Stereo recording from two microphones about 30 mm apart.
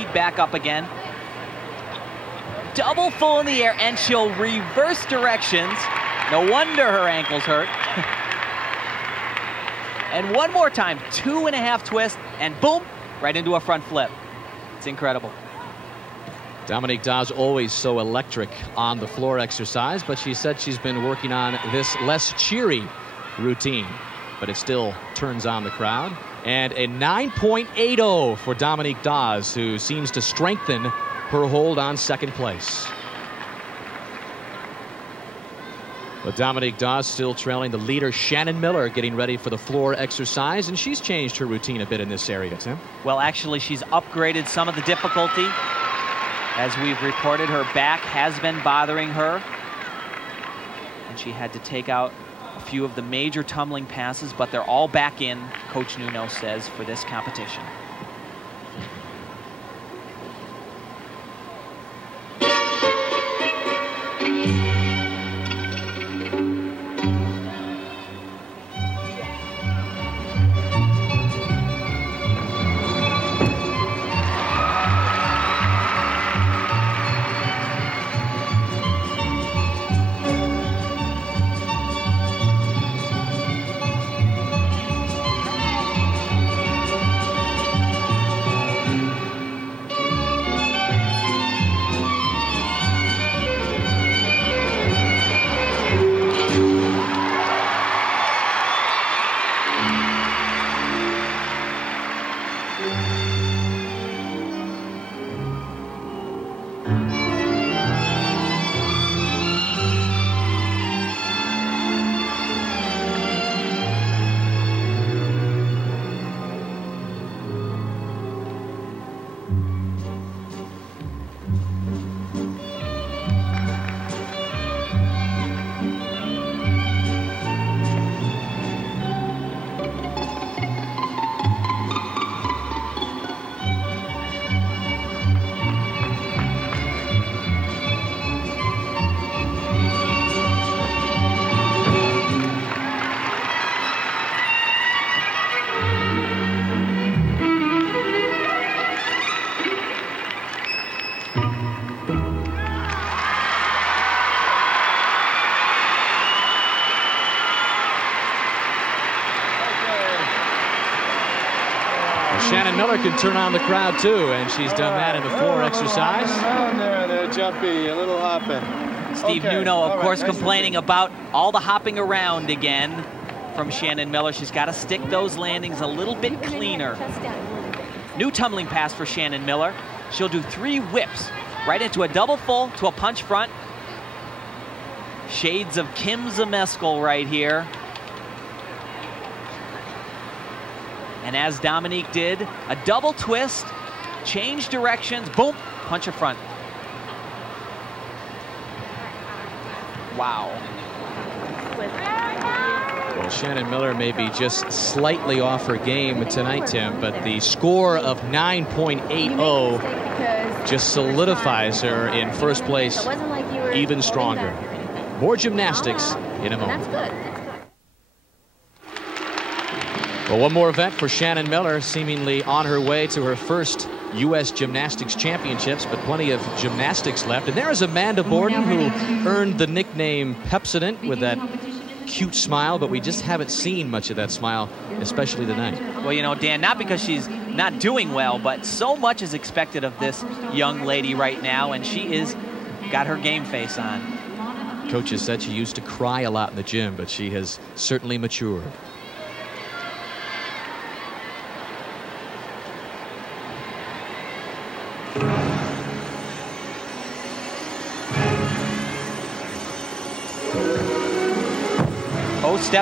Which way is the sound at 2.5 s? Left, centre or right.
Left.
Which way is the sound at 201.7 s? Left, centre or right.
Left.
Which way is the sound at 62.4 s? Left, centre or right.
Left.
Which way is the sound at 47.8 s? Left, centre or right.
Left.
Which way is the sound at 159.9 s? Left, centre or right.
Left.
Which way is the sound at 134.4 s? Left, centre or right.
Left.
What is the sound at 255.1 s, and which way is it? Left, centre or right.
Music, left.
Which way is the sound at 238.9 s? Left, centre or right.
Left.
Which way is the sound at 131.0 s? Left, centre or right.
Left.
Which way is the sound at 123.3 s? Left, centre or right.
Left.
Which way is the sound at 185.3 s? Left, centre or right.
Left.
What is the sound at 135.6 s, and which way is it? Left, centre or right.
Bagpipes, left.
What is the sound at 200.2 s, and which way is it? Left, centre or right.
Speech, left.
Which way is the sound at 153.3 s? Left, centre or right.
Left.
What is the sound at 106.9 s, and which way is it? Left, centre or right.
Music, left.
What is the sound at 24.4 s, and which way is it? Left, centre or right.
Speech, left.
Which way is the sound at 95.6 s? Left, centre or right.
Left.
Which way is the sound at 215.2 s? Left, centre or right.
Left.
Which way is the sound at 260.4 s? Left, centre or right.
Left.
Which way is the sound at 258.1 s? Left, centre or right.
Left.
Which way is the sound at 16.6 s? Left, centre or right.
Left.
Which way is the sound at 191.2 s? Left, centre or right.
Left.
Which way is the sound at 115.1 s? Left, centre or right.
Left.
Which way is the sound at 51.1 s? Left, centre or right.
Left.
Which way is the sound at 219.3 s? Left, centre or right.
Left.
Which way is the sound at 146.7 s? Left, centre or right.
Left.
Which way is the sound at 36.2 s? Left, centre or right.
Left.